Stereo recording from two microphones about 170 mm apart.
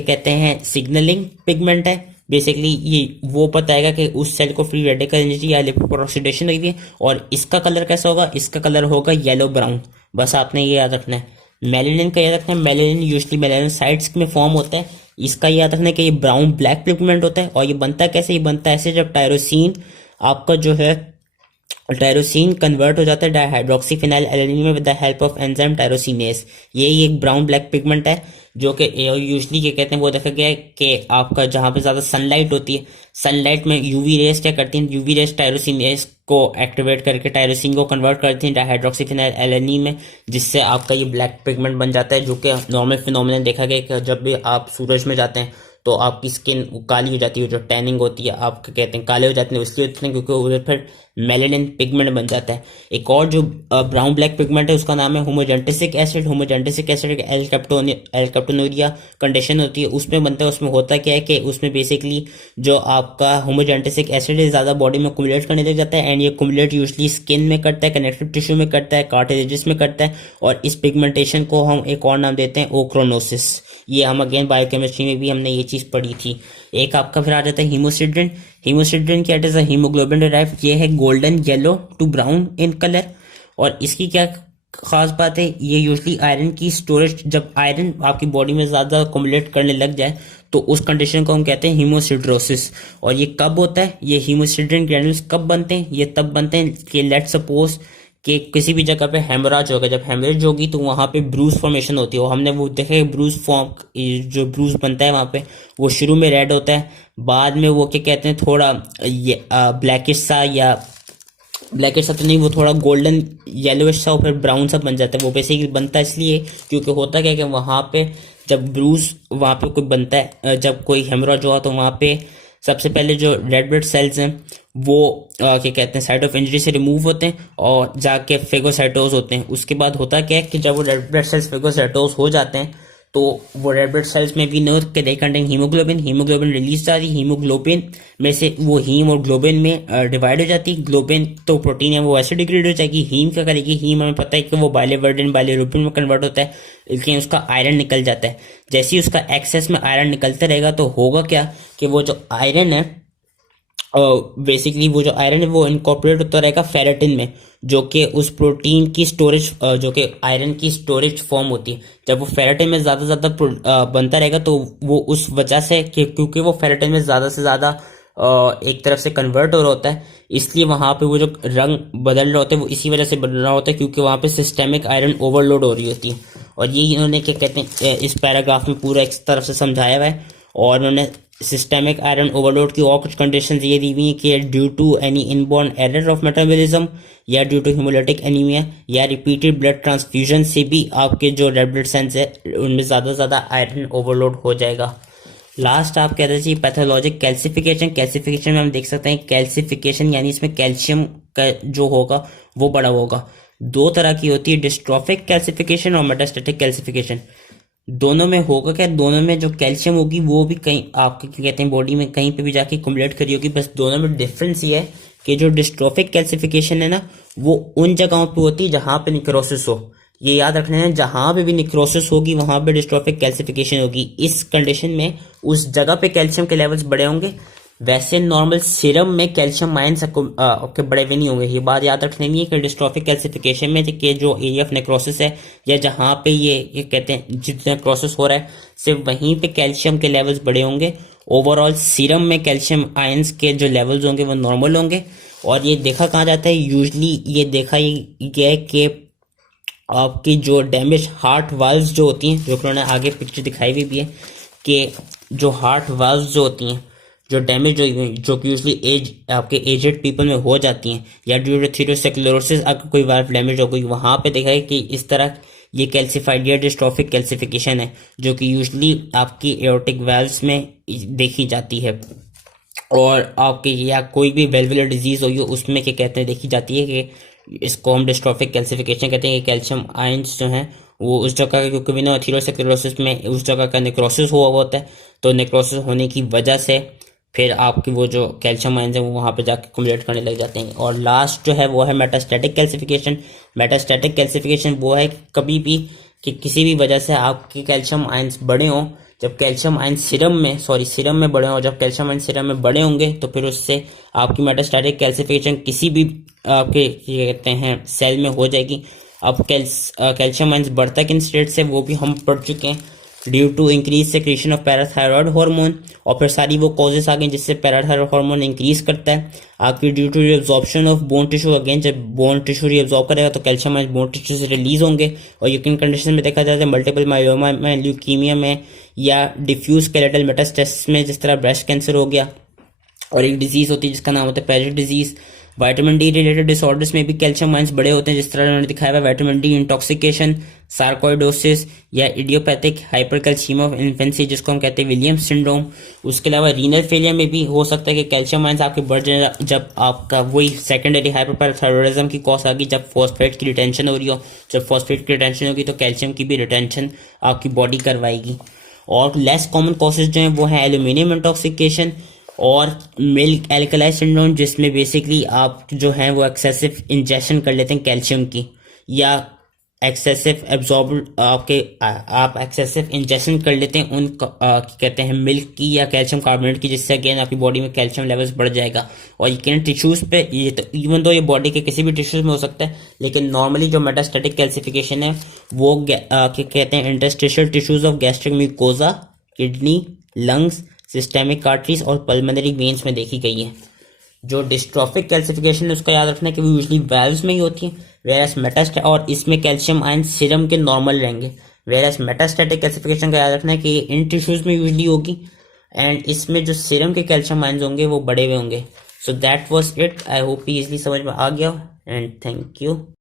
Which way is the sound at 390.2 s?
45° right (ahead or behind).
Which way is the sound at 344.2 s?
55° right (ahead or behind).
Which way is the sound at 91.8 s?
55° right (ahead or behind).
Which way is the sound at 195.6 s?
45° right (ahead or behind).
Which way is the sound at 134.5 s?
55° right (ahead or behind).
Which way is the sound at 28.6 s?
35° right (ahead or behind).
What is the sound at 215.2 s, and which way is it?
Speech, 40° right (ahead or behind).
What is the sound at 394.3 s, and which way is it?
Speech, 20° right (ahead or behind).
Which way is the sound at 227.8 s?
30° right (ahead or behind).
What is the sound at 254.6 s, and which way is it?
A man's voice, 40° right (ahead or behind).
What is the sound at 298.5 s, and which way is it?
Speech, 20° right (ahead or behind).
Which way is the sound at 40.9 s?
20° right (ahead or behind).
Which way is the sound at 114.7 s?
45° right (ahead or behind).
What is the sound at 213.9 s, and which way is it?
Speech, 25° right (ahead or behind).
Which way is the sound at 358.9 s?
45° right (ahead or behind).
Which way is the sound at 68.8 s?
45° right (ahead or behind).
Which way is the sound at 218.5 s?
25° right (ahead or behind).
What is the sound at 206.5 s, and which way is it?
Speech, 50° right (ahead or behind).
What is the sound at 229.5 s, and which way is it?
Speech, 20° right (ahead or behind).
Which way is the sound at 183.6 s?
45° right (ahead or behind).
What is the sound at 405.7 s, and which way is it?
Speech, 20° right (ahead or behind).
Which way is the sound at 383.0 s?
20° right (ahead or behind).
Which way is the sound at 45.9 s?
25° right (ahead or behind).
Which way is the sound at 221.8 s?
45° right (ahead or behind).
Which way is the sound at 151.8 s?
30° right (ahead or behind).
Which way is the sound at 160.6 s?
25° right (ahead or behind).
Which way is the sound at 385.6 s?
45° right (ahead or behind).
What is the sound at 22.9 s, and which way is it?
A man's voice, 45° right (ahead or behind).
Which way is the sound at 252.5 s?
45° right (ahead or behind).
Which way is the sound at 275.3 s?
45° right (ahead or behind).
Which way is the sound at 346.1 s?
40° right (ahead or behind).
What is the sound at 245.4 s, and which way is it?
Speech, 35° right (ahead or behind).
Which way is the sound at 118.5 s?
45° right (ahead or behind).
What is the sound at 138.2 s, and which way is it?
Speech, 55° right (ahead or behind).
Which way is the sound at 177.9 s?
35° right (ahead or behind).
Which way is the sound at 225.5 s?
20° right (ahead or behind).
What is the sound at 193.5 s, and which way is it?
Speech, 15° right (ahead or behind).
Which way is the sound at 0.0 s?
45° right (ahead or behind).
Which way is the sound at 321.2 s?
50° right (ahead or behind).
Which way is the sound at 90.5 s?
55° right (ahead or behind).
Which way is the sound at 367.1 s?
50° right (ahead or behind).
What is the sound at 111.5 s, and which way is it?
Speech, 30° right (ahead or behind).